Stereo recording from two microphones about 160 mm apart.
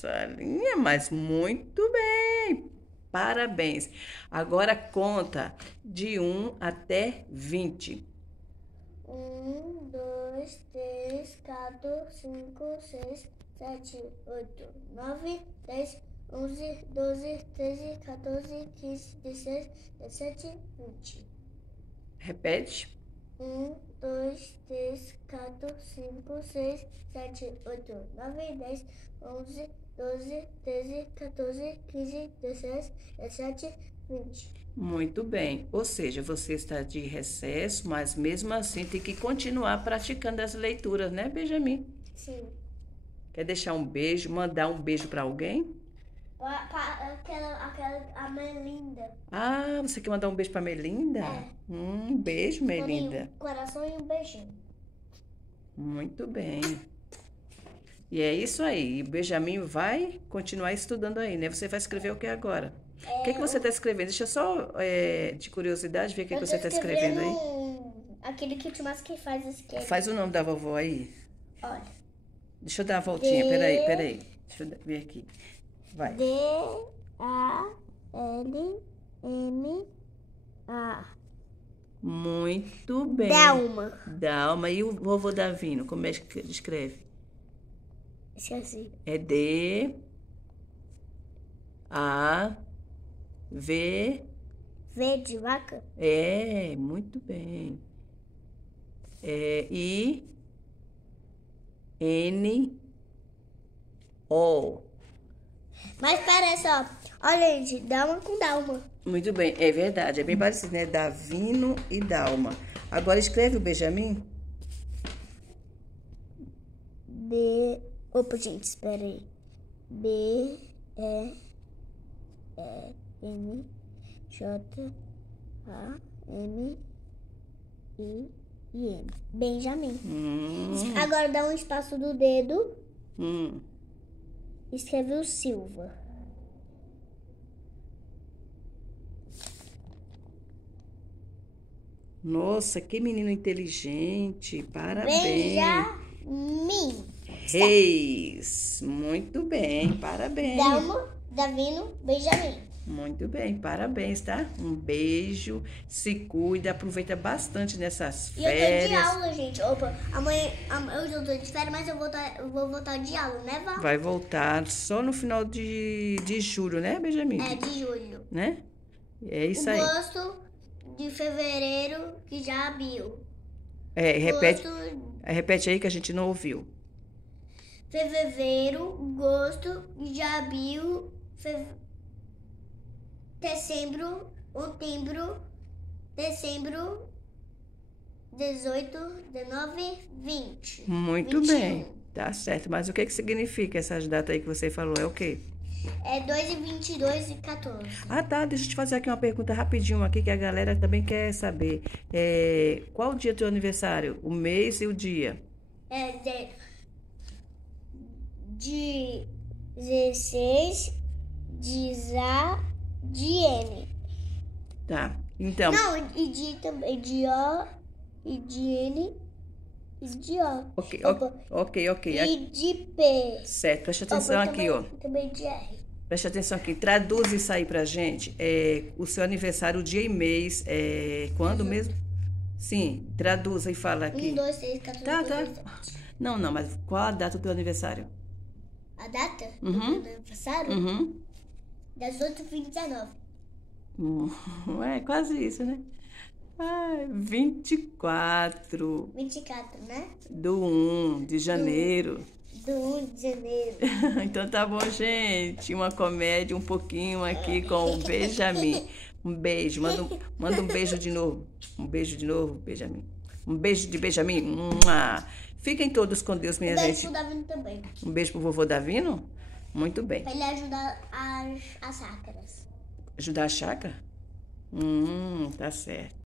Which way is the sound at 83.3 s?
15° left (ahead or behind).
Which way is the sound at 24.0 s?
Centre (ahead or behind).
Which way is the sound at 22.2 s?
5° right (ahead or behind).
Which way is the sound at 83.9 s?
15° left (ahead or behind).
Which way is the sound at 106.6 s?
20° left (ahead or behind).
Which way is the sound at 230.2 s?
5° left (ahead or behind).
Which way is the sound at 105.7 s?
20° left (ahead or behind).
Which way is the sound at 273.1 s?
10° left (ahead or behind).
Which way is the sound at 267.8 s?
15° left (ahead or behind).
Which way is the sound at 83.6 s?
Centre (ahead or behind).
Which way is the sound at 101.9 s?
Centre (ahead or behind).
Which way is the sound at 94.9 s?
15° left (ahead or behind).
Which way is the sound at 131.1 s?
20° right (ahead or behind).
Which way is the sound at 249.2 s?
5° right (ahead or behind).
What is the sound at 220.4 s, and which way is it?
A woman's voice, centre (ahead or behind).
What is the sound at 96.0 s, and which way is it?
Speech, 5° right (ahead or behind).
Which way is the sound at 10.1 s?
Centre (ahead or behind).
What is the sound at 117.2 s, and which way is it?
A woman's voice, 20° left (ahead or behind).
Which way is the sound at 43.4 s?
Centre (ahead or behind).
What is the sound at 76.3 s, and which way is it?
Speech, 35° left (ahead or behind).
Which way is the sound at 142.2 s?
15° right (ahead or behind).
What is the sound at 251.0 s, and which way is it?
Speech, 15° left (ahead or behind).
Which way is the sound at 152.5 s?
Centre (ahead or behind).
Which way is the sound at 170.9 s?
5° left (ahead or behind).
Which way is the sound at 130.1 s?
15° right (ahead or behind).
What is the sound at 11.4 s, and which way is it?
Speech, centre (ahead or behind).